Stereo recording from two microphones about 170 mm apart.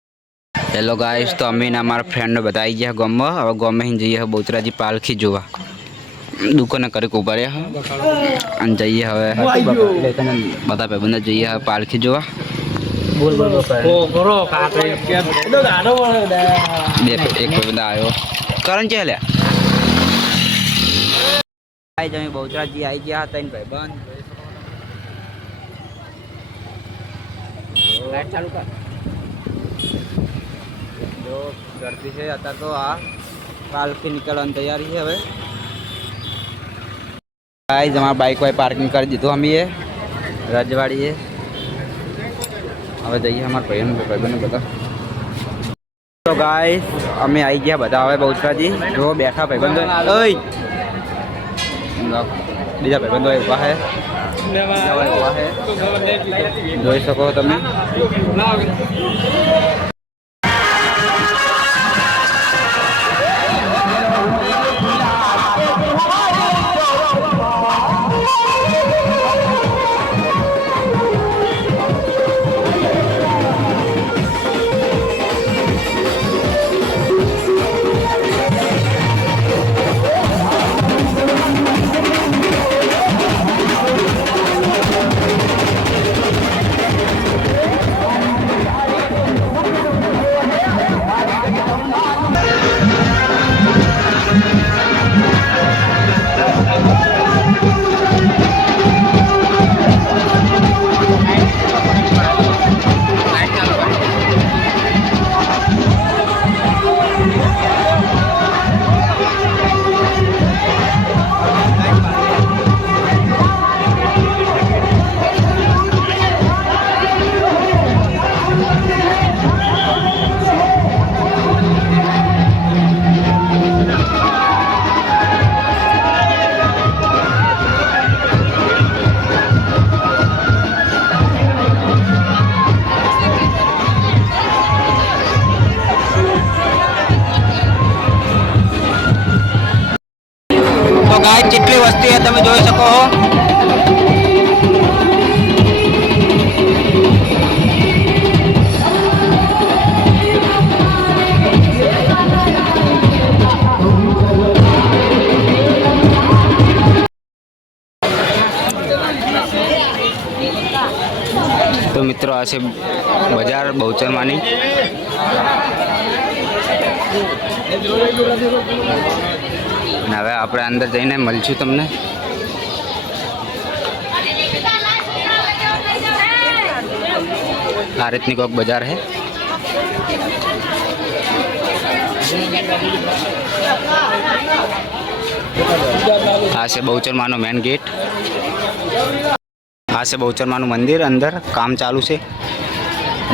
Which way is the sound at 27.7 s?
65° right (ahead or behind).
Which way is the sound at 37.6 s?
Centre (ahead or behind).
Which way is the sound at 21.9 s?
5° right (ahead or behind).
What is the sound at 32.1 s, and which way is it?
Speech, 10° right (ahead or behind).